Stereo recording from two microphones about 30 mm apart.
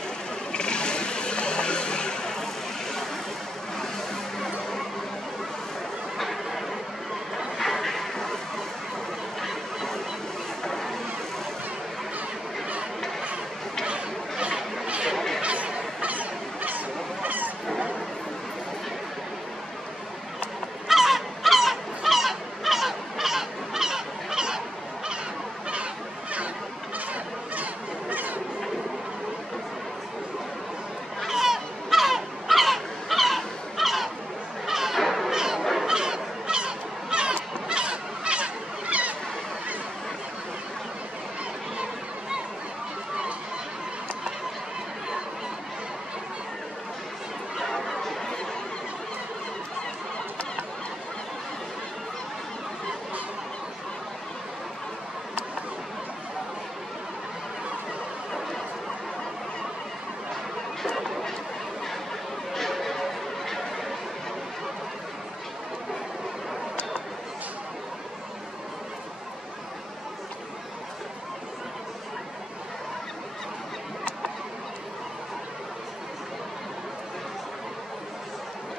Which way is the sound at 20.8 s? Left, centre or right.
Centre.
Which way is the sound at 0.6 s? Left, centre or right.
Left.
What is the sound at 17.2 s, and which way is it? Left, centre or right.
Honk, right.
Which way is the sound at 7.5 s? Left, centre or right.
Centre.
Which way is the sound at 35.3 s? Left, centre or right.
Centre.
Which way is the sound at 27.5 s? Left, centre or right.
Right.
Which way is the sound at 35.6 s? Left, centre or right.
Centre.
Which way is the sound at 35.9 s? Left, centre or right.
Right.